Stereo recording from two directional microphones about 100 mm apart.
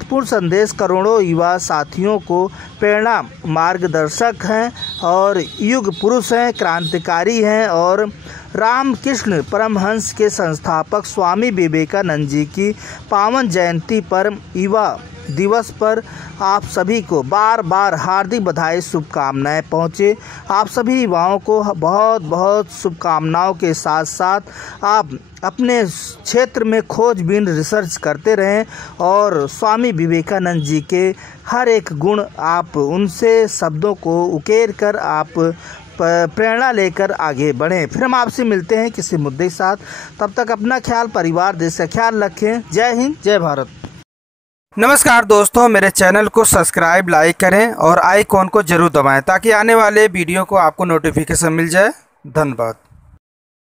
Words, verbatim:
पूर्ण संदेश करोड़ों युवा साथियों को प्रेरणा मार्गदर्शक हैं और युग पुरुष हैं, क्रांतिकारी हैं और रामकृष्ण परमहंस के संस्थापक स्वामी विवेकानंद जी की पावन जयंती पर युवा दिवस पर आप सभी को बार बार हार्दिक बधाई, शुभकामनाएं पहुँचे। आप सभी युवाओं को बहुत बहुत शुभकामनाओं के साथ साथ आप अपने क्षेत्र में खोजबीन रिसर्च करते रहें और स्वामी विवेकानंद जी के हर एक गुण आप उनसे शब्दों को उकेर कर आप प्रेरणा लेकर आगे बढ़ें। फिर हम आपसे मिलते हैं किसी मुद्दे के साथ। तब तक अपना ख्याल, परिवार, देश का ख्याल रखें। जय हिंद, जय भारत। नमस्कार दोस्तों, मेरे चैनल को सब्सक्राइब, लाइक करें और आइकॉन को जरूर दबाएं ताकि आने वाले वीडियो को आपको नोटिफिकेशन मिल जाए। धन्यवाद।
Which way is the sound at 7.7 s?
35° left (ahead or behind).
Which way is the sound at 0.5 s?
25° left (ahead or behind).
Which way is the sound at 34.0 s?
45° left (ahead or behind).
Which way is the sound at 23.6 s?
25° left (ahead or behind).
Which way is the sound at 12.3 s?
30° left (ahead or behind).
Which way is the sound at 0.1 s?
40° left (ahead or behind).